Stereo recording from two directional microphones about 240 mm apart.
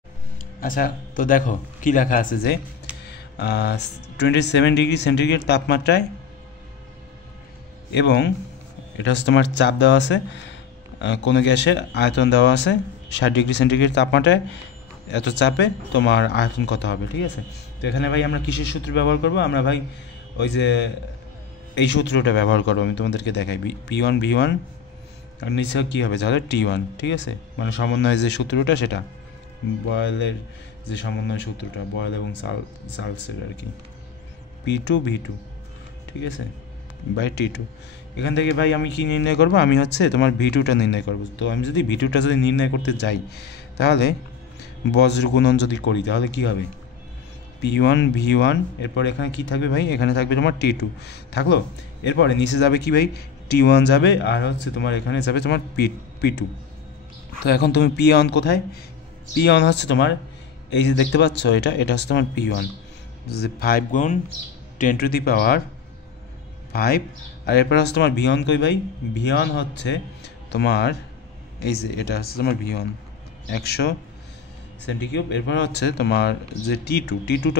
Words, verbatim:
আচ্ছা তো দেখো কি লেখা আছে যে টোয়েন্টি সেভেন ডিগ্রি সেন্টিগ্রেড তাপমাত্রায় এবং এটা হচ্ছে তোমার চাপ দেওয়া আছে, কোনো গ্যাসের আয়তন দেওয়া আছে ষাট ডিগ্রি সেন্টিগ্রেড তাপমাত্রায় এত চাপে তোমার আয়তন কত হবে, ঠিক আছে। তো এখানে ভাই আমরা কিসের সূত্র ব্যবহার করব, আমরা ভাই ওই যে এই সূত্রটা ব্যবহার করবো, আমি তোমাদেরকে দেখাই পি ওয়ান ভি ওয়ান আর নিচে কী হবে তাহলে টি ওয়ান, ঠিক আছে, মানে সমন্বয়ের যে সূত্রটা সেটা বয়েলের যে সমন্বয় সূত্রটা বয়েল এবং চাল চার্লসের আর কি, পি টু ভি টু, ঠিক আছে, বাই টি টু। এখান থেকে ভাই আমি কি নির্ণয় করব, আমি হচ্ছে তোমার ভি টুটা নির্ণয় করব। তো আমি যদি ভি টুটা যদি নির্ণয় করতে যাই তাহলে বজ্র গুণন যদি করি তাহলে কি হবে, পি ওয়ান ভি ওয়ান এরপর এখানে কি থাকবে ভাই, এখানে থাকবে তোমার টি টু থাকলো, এরপরে নিচে যাবে কি ভাই টি ওয়ান যাবে আর হচ্ছে তোমার এখানে যাবে তোমার পি পি টু। তো এখন তুমি পি ওয়ান কোথায়, পি ওয়ান হচ্ছে তোমার এই যে দেখতে পাচ্ছ এটা এটা হচ্ছে তোমার পি ওয়ান যে ফাইভ গুণ ten to the power five, আর এরপর হচ্ছে তোমার ভি ওয়ান কই ভাই, ভি ওয়ান হচ্ছে তোমার এই যে এটা হচ্ছে তোমার ভি ওয়ান একশো সেন্টিকিউব, এরপর হচ্ছে তোমার যে টি টু টি টুটা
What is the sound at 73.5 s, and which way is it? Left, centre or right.
Speech, left.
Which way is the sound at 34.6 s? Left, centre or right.
Left.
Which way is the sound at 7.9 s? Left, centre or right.
Left.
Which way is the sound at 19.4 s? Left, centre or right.
Left.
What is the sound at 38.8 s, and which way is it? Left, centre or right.
Speech, left.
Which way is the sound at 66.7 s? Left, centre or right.
Left.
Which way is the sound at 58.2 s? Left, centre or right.
Left.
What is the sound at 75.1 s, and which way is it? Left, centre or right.
Speech, left.